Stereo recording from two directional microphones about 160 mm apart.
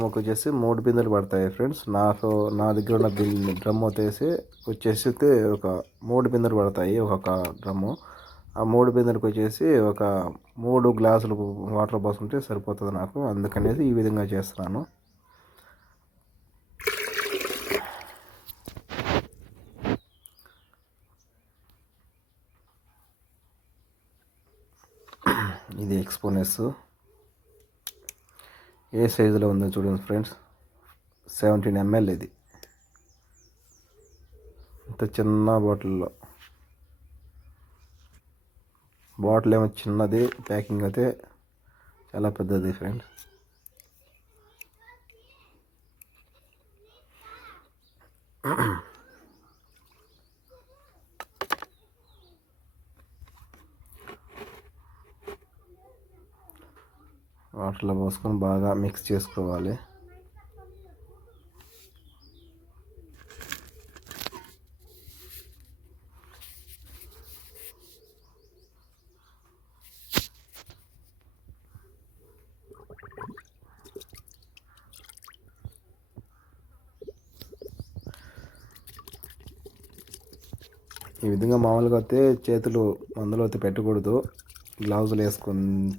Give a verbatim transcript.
వచ్చేసి మూడు బిందెలు పడతాయి ఫ్రెండ్స్. నాకు నా దగ్గర ఉన్న బిందె డ్రమ్ వచ్చేసి వచ్చేసి ఒక మూడు బిందెలు పడతాయి ఒక డ్రమ్ము. ఆ మూడు బిందెలకు వచ్చేసి ఒక మూడు గ్లాసులు వాటర్ పోసుకుంటే సరిపోతుంది నాకు. అందుకనేసి ఈ విధంగా చేస్తున్నాను. ఇది ఎక్స్పోనెస్ ఏ సైజులో ఉందో చూడండి ఫ్రెండ్స్. సెవెంటీన్ ఎంఎల్ ఇది, ఇంత చిన్న బాటిల్లో. బాటిల్ ఏమో చిన్నది, ప్యాకింగ్ అయితే చాలా పెద్దది ఫ్రెండ్స్. వాటర్లో పోసుకొని బాగా మిక్స్ చేసుకోవాలి. ఈ విధంగా మామూలుగా అయితే చేతులు అందులో అయితే పెట్టకూడదు, గ్లౌజులు వేసుకొని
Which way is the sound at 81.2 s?
15° left (ahead or behind).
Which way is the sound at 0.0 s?
10° left (ahead or behind).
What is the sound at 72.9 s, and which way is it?
Gargling, 15° left (ahead or behind).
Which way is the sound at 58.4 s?
5° left (ahead or behind).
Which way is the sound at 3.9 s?
20° left (ahead or behind).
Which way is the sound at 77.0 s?
45° left (ahead or behind).